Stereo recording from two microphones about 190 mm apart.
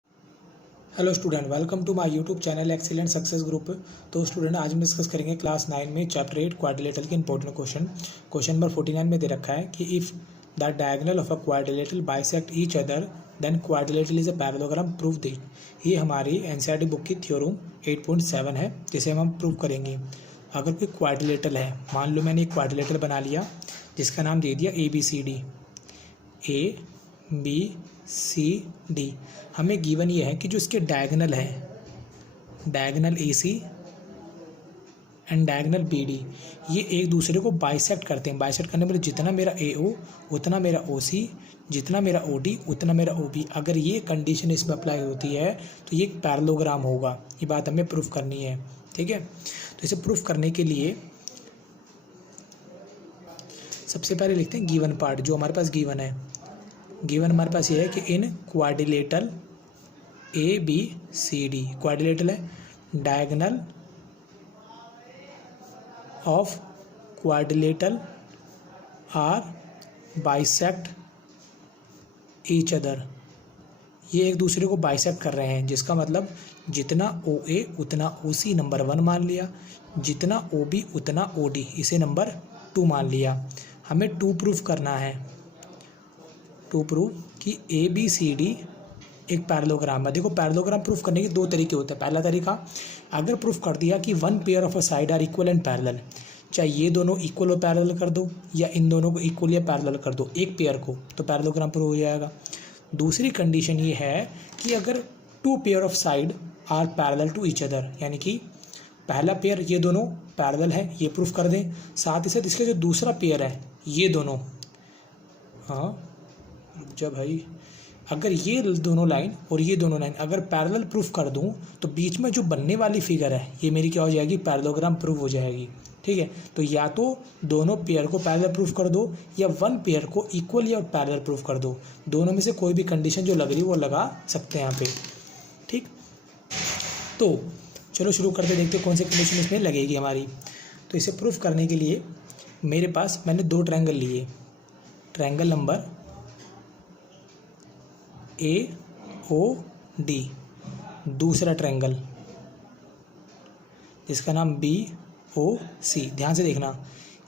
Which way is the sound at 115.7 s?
35° left (ahead or behind).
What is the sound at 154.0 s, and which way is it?
A man's voice, 40° left (ahead or behind).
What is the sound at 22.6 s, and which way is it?
A man's voice, 35° left (ahead or behind).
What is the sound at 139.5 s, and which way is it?
A man's voice, 40° left (ahead or behind).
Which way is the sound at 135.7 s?
40° left (ahead or behind).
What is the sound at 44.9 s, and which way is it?
Speech, 30° left (ahead or behind).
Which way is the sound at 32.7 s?
50° left (ahead or behind).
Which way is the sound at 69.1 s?
45° left (ahead or behind).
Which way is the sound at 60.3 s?
50° left (ahead or behind).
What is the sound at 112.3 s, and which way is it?
A man's voice, 35° left (ahead or behind).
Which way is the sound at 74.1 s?
45° left (ahead or behind).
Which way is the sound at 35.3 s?
45° left (ahead or behind).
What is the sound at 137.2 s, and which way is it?
A man's voice, 45° left (ahead or behind).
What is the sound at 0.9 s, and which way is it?
A man's voice, 25° left (ahead or behind).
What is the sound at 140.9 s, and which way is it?
A man's voice, 50° left (ahead or behind).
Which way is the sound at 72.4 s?
45° left (ahead or behind).